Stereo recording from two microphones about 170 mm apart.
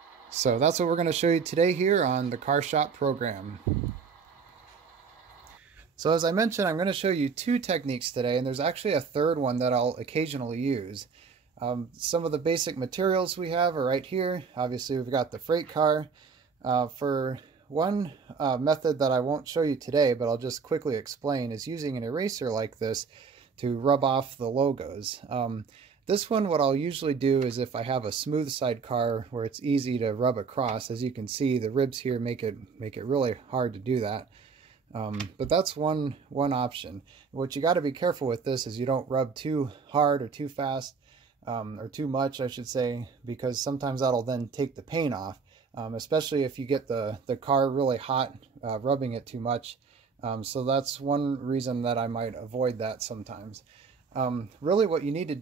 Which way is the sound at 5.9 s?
25° right (ahead or behind).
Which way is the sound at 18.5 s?
25° right (ahead or behind).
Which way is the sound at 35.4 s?
30° right (ahead or behind).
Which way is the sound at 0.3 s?
40° right (ahead or behind).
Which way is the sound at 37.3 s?
25° right (ahead or behind).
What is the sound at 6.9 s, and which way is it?
Speech, 35° right (ahead or behind).